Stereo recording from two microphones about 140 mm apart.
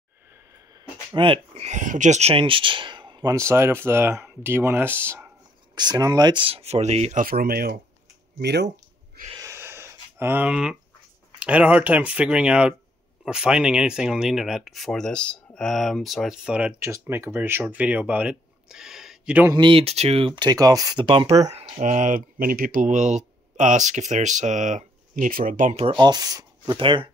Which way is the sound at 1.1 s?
40° right (ahead or behind).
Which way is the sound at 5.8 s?
30° right (ahead or behind).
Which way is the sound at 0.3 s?
25° right (ahead or behind).